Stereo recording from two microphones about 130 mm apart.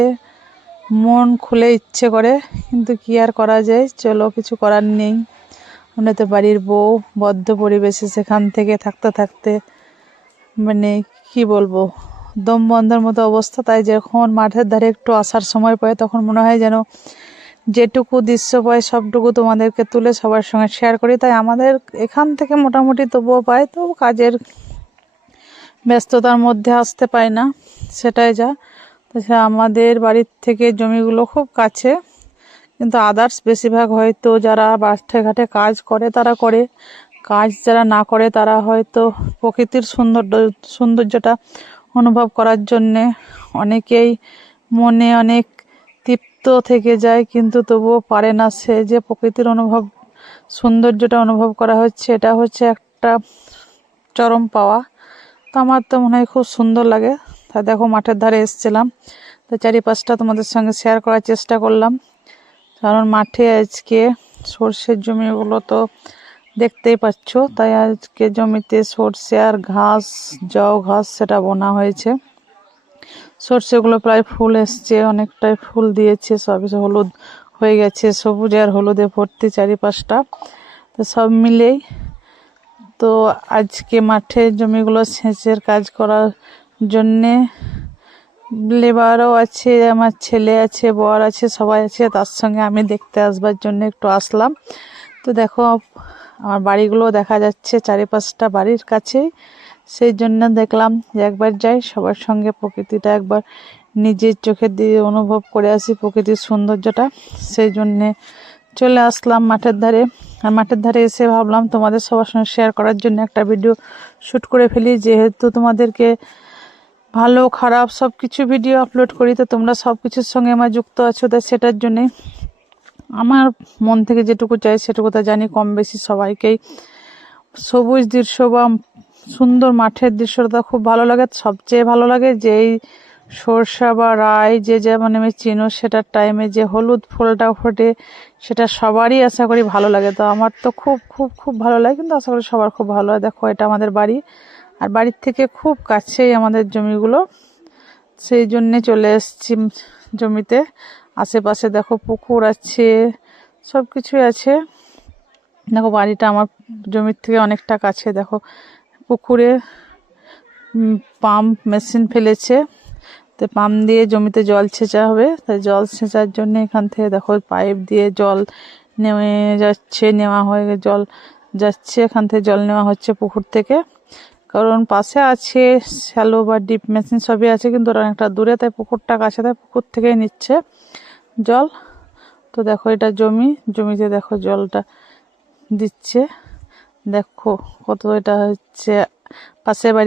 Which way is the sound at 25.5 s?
Centre (ahead or behind).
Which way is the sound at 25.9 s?
5° left (ahead or behind).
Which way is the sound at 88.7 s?
5° right (ahead or behind).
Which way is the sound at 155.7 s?
5° left (ahead or behind).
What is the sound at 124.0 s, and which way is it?
Speech, 10° left (ahead or behind).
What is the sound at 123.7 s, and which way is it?
Speech, 25° left (ahead or behind).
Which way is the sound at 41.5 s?
10° left (ahead or behind).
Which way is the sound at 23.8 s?
10° left (ahead or behind).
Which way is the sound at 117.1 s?
Centre (ahead or behind).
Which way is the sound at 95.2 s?
Centre (ahead or behind).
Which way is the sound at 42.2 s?
Centre (ahead or behind).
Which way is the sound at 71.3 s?
5° left (ahead or behind).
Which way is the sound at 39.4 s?
Centre (ahead or behind).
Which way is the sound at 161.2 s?
Centre (ahead or behind).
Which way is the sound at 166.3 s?
10° left (ahead or behind).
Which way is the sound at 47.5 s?
10° left (ahead or behind).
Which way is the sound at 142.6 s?
10° left (ahead or behind).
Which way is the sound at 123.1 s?
10° left (ahead or behind).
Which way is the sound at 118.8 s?
Centre (ahead or behind).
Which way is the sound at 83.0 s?
Centre (ahead or behind).